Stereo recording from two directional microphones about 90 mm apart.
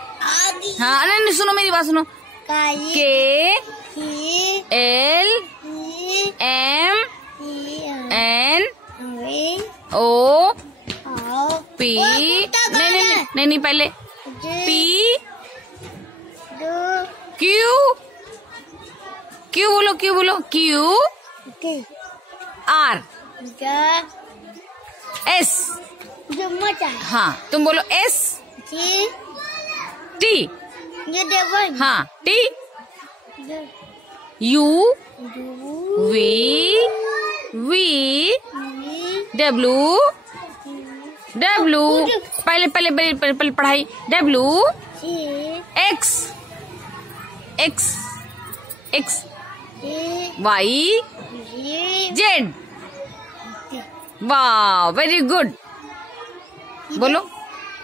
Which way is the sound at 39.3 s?
5° left (ahead or behind).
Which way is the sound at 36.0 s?
Centre (ahead or behind).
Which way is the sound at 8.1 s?
15° right (ahead or behind).